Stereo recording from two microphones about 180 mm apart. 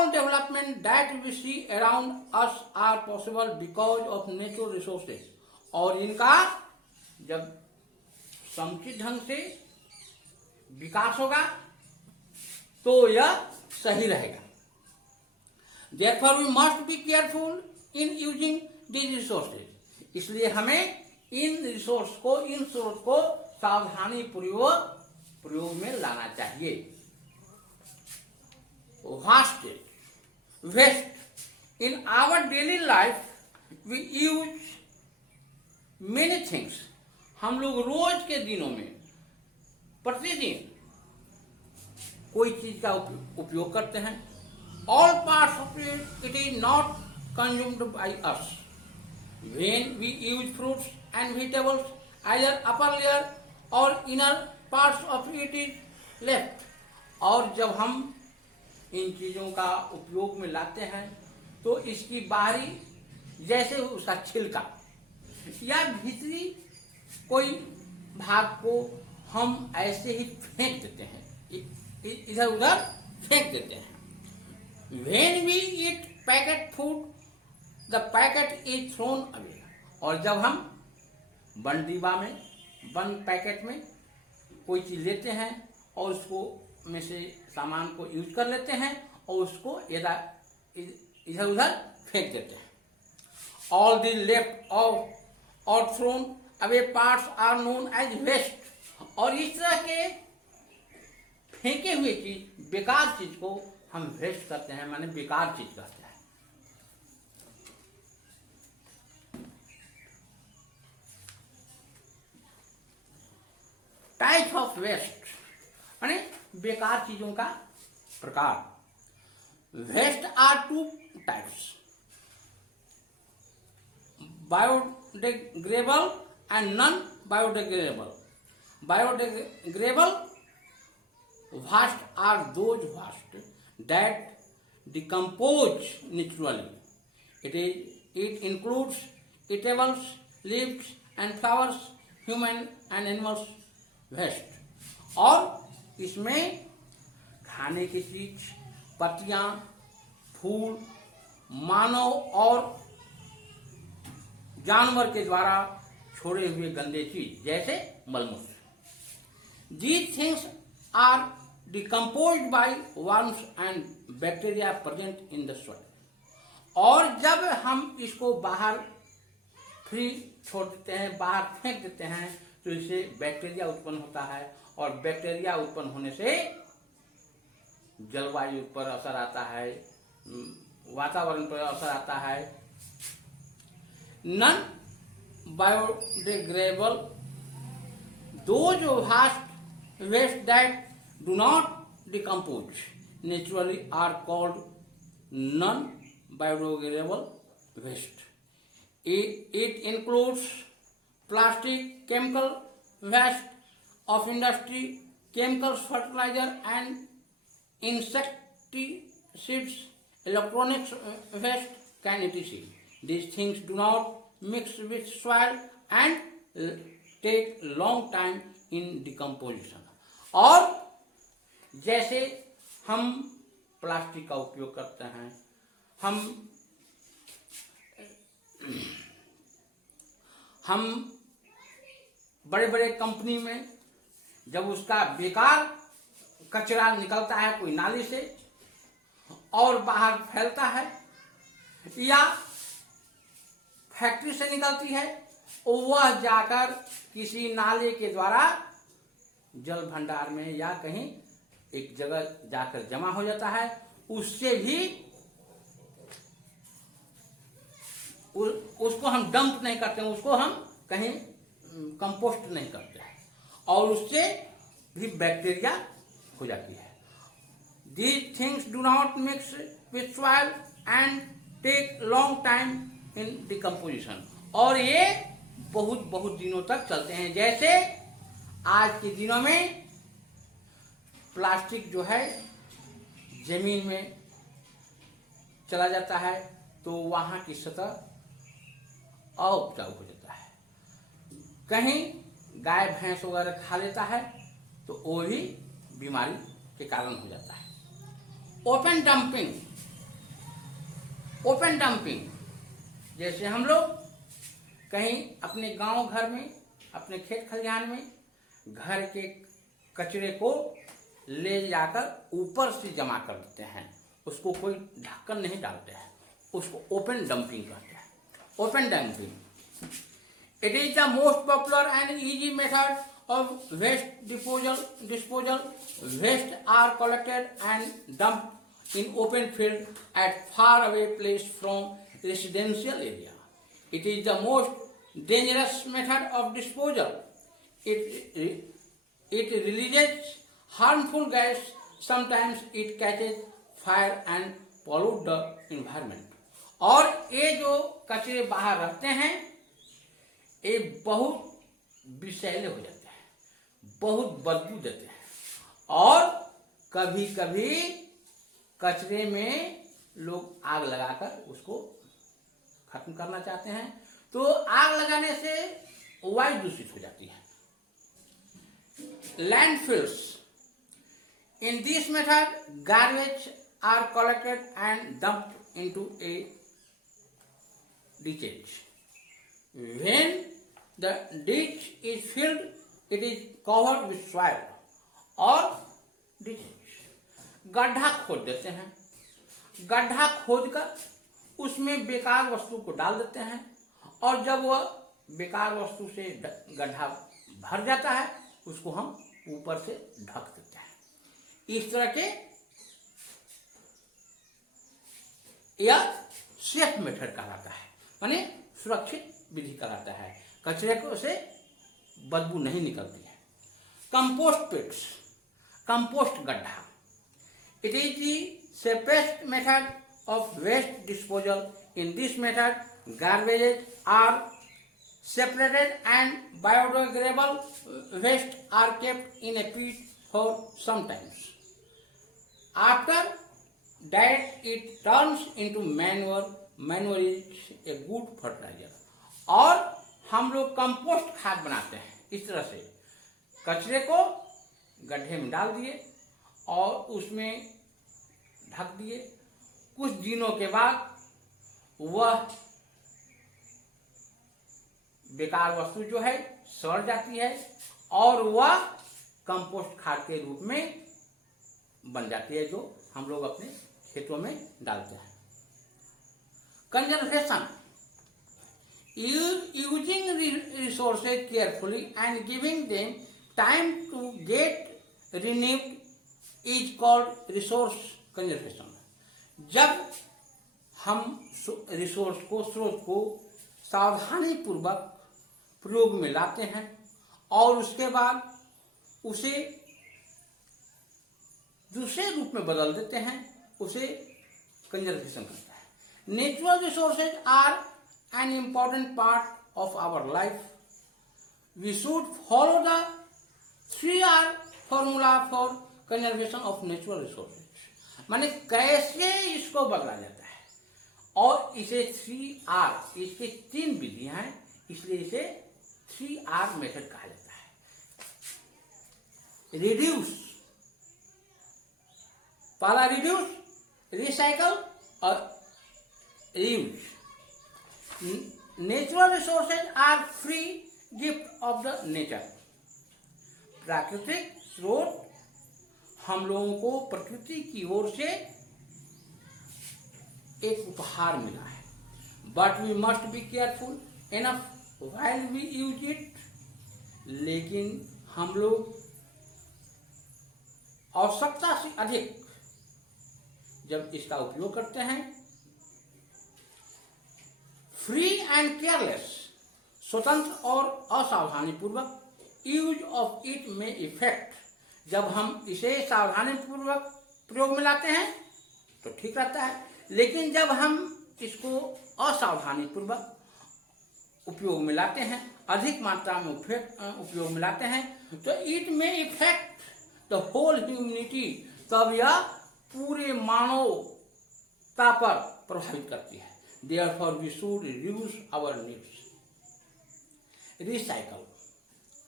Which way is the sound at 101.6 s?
5° left (ahead or behind).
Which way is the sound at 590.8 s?
25° left (ahead or behind).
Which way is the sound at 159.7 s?
25° left (ahead or behind).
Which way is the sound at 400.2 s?
15° left (ahead or behind).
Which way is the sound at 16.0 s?
25° left (ahead or behind).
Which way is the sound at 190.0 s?
25° left (ahead or behind).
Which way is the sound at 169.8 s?
20° left (ahead or behind).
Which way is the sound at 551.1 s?
25° left (ahead or behind).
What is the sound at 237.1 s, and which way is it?
Speech, 15° left (ahead or behind).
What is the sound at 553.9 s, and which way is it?
Speech, 25° left (ahead or behind).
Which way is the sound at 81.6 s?
15° left (ahead or behind).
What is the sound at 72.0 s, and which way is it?
A woman's voice, 15° left (ahead or behind).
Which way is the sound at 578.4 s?
25° left (ahead or behind).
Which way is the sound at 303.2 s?
5° left (ahead or behind).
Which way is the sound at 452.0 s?
10° left (ahead or behind).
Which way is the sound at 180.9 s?
10° left (ahead or behind).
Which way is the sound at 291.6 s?
20° left (ahead or behind).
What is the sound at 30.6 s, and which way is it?
A woman's voice, 20° left (ahead or behind).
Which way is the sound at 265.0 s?
15° left (ahead or behind).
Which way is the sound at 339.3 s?
25° left (ahead or behind).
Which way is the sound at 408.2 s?
25° left (ahead or behind).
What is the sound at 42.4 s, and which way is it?
A woman's voice, 15° left (ahead or behind).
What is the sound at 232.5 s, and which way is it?
Speech, 15° left (ahead or behind).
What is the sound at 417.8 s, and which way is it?
A woman's voice, 15° left (ahead or behind).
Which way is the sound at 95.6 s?
20° left (ahead or behind).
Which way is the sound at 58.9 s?
15° left (ahead or behind).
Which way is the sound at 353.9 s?
10° left (ahead or behind).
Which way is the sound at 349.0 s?
10° left (ahead or behind).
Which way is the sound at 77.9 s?
25° left (ahead or behind).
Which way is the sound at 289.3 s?
15° left (ahead or behind).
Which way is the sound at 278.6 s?
20° left (ahead or behind).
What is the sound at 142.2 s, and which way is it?
A man's voice, 25° left (ahead or behind).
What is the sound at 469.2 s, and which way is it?
A woman's voice, 25° left (ahead or behind).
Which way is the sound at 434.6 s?
30° left (ahead or behind).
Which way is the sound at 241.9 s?
15° left (ahead or behind).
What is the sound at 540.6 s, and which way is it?
A man's voice, 25° left (ahead or behind).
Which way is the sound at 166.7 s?
25° left (ahead or behind).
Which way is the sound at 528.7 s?
20° left (ahead or behind).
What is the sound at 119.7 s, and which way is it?
Speech, 25° left (ahead or behind).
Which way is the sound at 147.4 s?
15° left (ahead or behind).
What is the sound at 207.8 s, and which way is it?
A man's voice, 25° left (ahead or behind).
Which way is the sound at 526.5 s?
20° left (ahead or behind).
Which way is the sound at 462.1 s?
15° left (ahead or behind).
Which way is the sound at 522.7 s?
20° left (ahead or behind).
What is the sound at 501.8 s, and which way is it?
Speech, 25° left (ahead or behind).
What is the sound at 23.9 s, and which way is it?
A woman's voice, 10° left (ahead or behind).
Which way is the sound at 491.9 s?
10° left (ahead or behind).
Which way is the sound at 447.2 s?
10° left (ahead or behind).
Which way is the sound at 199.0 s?
25° left (ahead or behind).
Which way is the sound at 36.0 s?
15° left (ahead or behind).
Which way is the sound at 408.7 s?
10° left (ahead or behind).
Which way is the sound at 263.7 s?
25° left (ahead or behind).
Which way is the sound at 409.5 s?
25° left (ahead or behind).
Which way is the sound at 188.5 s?
25° left (ahead or behind).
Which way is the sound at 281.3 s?
20° left (ahead or behind).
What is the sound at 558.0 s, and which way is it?
Speech, 25° left (ahead or behind).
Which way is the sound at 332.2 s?
30° left (ahead or behind).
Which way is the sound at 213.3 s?
25° left (ahead or behind).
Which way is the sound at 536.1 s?
15° left (ahead or behind).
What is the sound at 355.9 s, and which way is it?
Speech, 10° left (ahead or behind).